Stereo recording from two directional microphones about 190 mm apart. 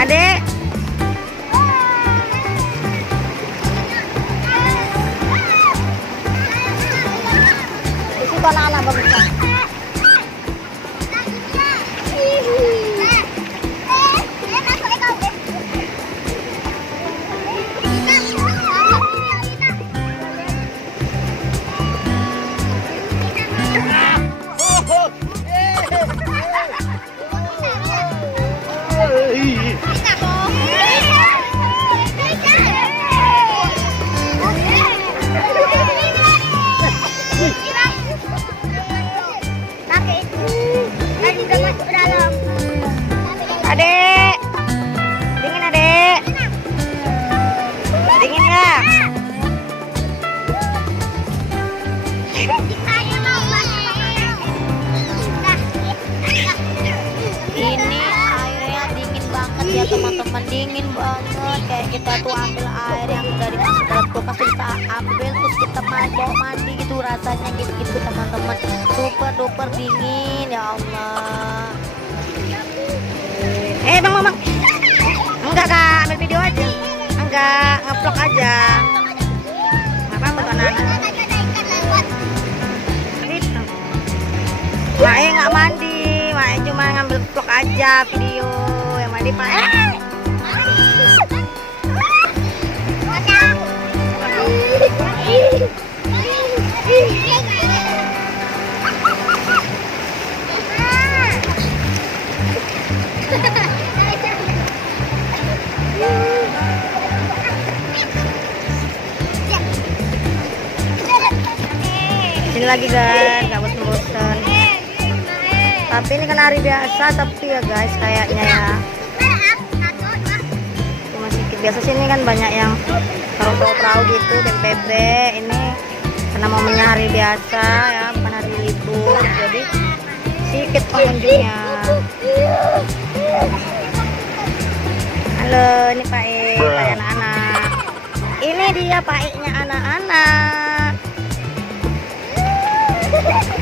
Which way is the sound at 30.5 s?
5° left (ahead or behind).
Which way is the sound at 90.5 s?
20° right (ahead or behind).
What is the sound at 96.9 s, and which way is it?
A child's voice, 40° right (ahead or behind).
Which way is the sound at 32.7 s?
10° left (ahead or behind).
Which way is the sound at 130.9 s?
30° left (ahead or behind).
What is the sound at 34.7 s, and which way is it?
Music, 20° left (ahead or behind).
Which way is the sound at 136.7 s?
Centre (ahead or behind).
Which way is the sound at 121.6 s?
15° right (ahead or behind).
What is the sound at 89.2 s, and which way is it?
Speech, 5° right (ahead or behind).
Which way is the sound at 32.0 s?
35° right (ahead or behind).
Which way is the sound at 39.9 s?
55° left (ahead or behind).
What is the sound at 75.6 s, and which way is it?
Music, centre (ahead or behind).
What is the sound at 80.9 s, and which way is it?
Music, 40° left (ahead or behind).